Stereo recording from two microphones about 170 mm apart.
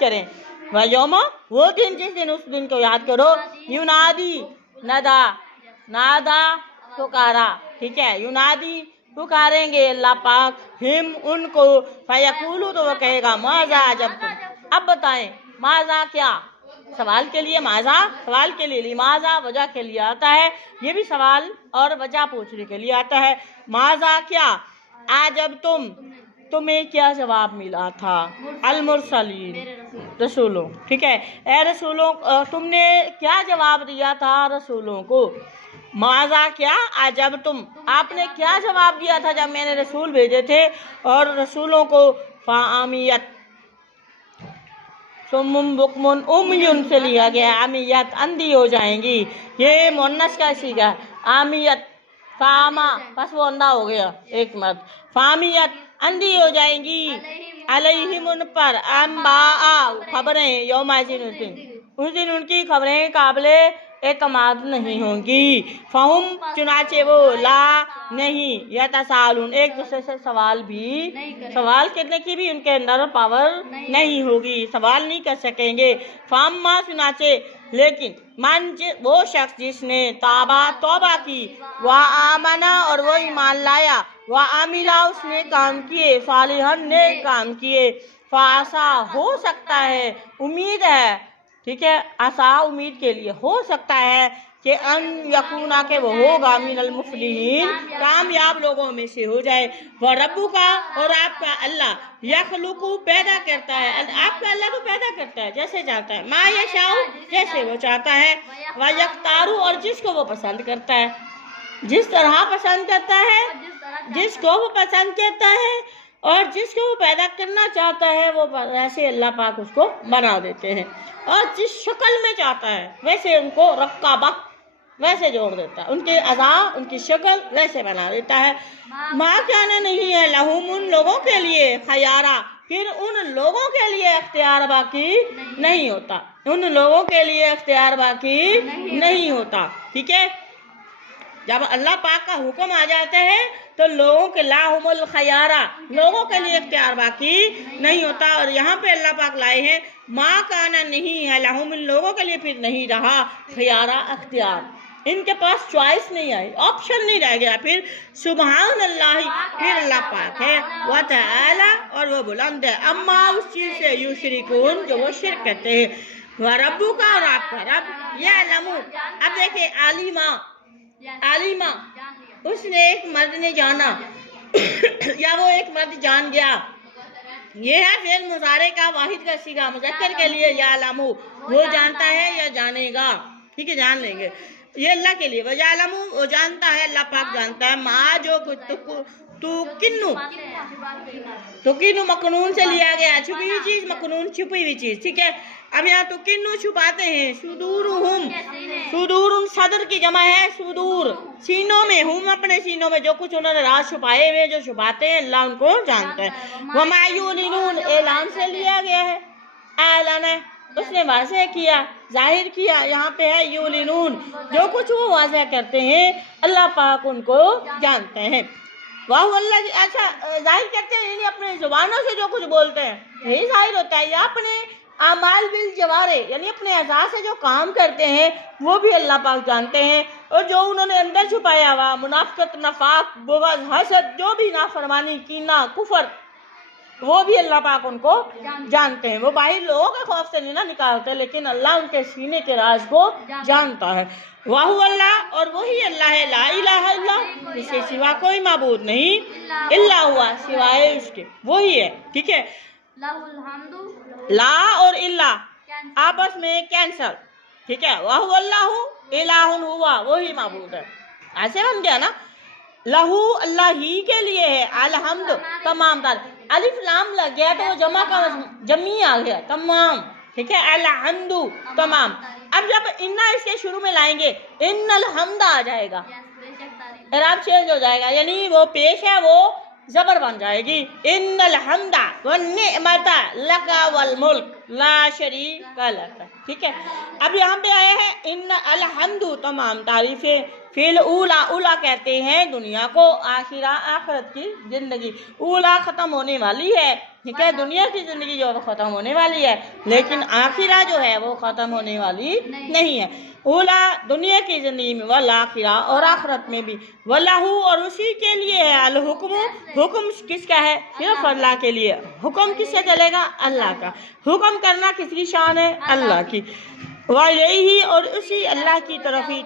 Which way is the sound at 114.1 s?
35° left (ahead or behind).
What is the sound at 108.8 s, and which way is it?
A woman's voice, 40° left (ahead or behind).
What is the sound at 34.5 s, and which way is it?
A woman's voice, 30° left (ahead or behind).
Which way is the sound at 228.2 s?
20° left (ahead or behind).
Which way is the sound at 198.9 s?
40° left (ahead or behind).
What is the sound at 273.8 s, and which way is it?
A woman's voice, 30° left (ahead or behind).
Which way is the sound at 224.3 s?
20° left (ahead or behind).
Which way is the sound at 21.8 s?
25° left (ahead or behind).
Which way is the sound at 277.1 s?
30° left (ahead or behind).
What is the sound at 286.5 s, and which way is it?
A woman's voice, 35° left (ahead or behind).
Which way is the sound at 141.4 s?
40° left (ahead or behind).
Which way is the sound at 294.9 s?
30° left (ahead or behind).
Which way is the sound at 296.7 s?
30° left (ahead or behind).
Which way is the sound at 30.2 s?
35° left (ahead or behind).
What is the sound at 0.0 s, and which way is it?
A man's voice, 35° left (ahead or behind).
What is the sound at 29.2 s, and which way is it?
A woman's voice, centre (ahead or behind).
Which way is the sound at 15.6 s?
25° left (ahead or behind).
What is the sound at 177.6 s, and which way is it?
A woman's voice, 50° left (ahead or behind).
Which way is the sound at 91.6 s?
5° right (ahead or behind).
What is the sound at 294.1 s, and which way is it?
A woman's voice, 70° left (ahead or behind).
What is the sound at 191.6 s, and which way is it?
A woman's voice, 55° left (ahead or behind).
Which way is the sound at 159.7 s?
50° left (ahead or behind).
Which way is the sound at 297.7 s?
30° left (ahead or behind).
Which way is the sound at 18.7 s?
10° right (ahead or behind).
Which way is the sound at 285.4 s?
5° right (ahead or behind).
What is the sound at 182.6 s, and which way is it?
A woman's voice, 50° left (ahead or behind).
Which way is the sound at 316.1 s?
35° left (ahead or behind).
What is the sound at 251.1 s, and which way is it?
A woman's voice, 40° left (ahead or behind).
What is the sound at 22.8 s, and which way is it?
A woman's voice, 35° left (ahead or behind).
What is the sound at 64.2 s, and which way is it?
A woman's voice, 30° left (ahead or behind).